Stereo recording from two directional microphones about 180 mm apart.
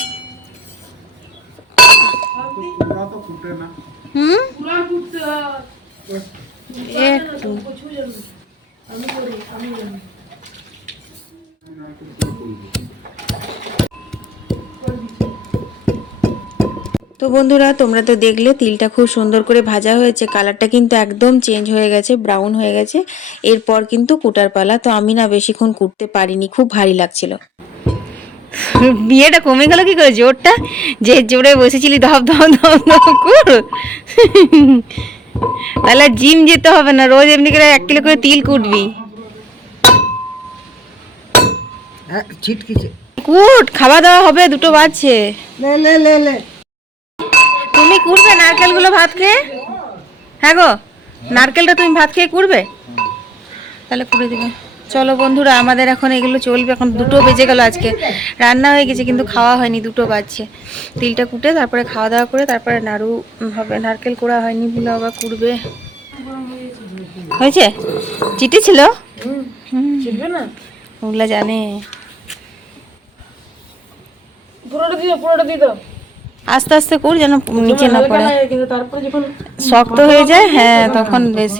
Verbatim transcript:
पूरा तो फूटे ना। हम्म पूरा फूट एक तो कुछ जरूर আমি করি আমি জানি তো বন্ধুরা তোমরা তো দেখলে তিলটা খুব সুন্দর করে ভাজা হয়েছে, কালারটা কিন্তু একদম চেঞ্জ হয়ে গেছে, ব্রাউন হয়ে গেছে। এরপর কিন্তু কুটার পালা। তো আমি না বেশিক্ষণ কুটতে পারিনি, খুব ভারী লাগছিল। বিয়েটা কমে গেল কি করে? জোরটা যে জোরে বসেছিলি ধপ ধপ ধপ ধপ কর, তাহলে জিম যেতে হবে না, রোজ এমনি করে এক কিলো করে তিল কুটবি। কুট, খাওয়া দাওয়া হবে, দুটো বাজছে। তুমি কুটবে নারকেল গুলো ভাত খেয়ে? হ্যাঁ গো, নারকেলটা তুমি ভাত খেয়ে কুটবে? তাহলে কুটে দিবে। চলো বন্ধুরা, আমাদের এখন এগুলো চলবে। এখন দুটো বেজে গেল, আজকে রান্না হয়ে গেছে কিন্তু খাওয়া হয়নি, দুটো বাজছে। তিলটা কুটে তারপরে খাওয়া দাওয়া করে তারপরে নাড়ু হবে। নারকেল কুড়া হয়নি বলে আবার কুড়বে। হয়েছে? চিঠি ছিল না, ওগুলা জানে। আস্তে আস্তে কুড় যেন নিচে না পড়ে, শক্ত হয়ে যায়। হ্যাঁ তখন বেশি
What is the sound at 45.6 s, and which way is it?
Speech, 35° left (ahead or behind).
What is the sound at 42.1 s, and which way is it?
Speech, 55° left (ahead or behind).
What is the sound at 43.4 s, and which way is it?
Speech, 10° left (ahead or behind).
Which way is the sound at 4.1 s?
70° left (ahead or behind).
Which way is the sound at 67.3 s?
5° left (ahead or behind).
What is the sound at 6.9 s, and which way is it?
Speech, 75° left (ahead or behind).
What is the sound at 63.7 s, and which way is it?
A woman's voice, 5° left (ahead or behind).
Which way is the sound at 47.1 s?
5° left (ahead or behind).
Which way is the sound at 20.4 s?
45° left (ahead or behind).